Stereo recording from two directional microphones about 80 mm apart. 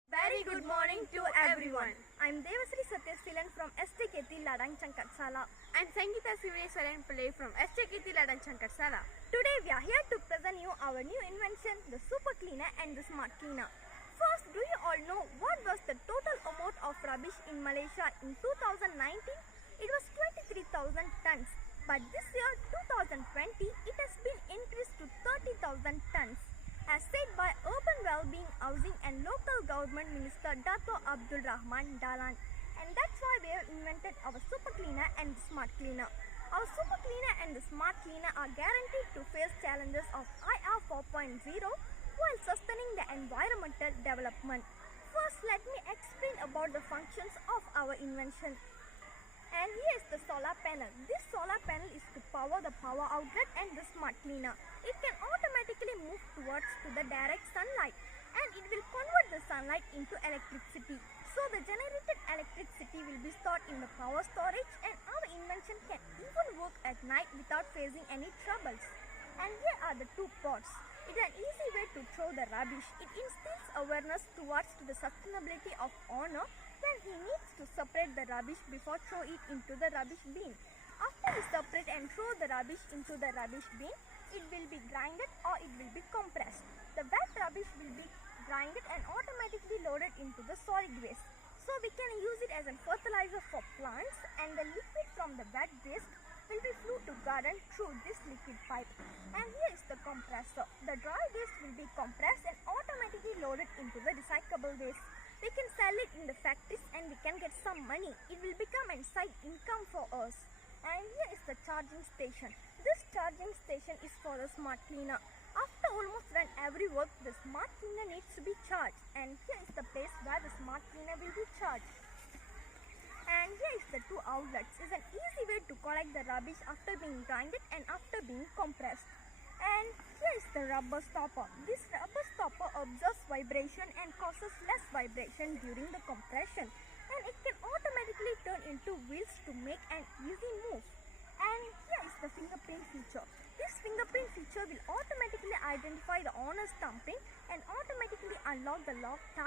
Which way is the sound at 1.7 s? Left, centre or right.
Left.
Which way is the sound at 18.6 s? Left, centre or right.
Left.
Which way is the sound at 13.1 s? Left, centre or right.
Left.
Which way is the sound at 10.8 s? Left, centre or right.
Left.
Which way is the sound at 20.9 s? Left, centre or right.
Left.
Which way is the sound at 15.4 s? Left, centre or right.
Left.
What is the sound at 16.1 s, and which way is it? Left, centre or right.
Speech, left.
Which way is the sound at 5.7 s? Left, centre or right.
Left.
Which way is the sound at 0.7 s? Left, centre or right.
Left.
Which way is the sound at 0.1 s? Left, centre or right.
Left.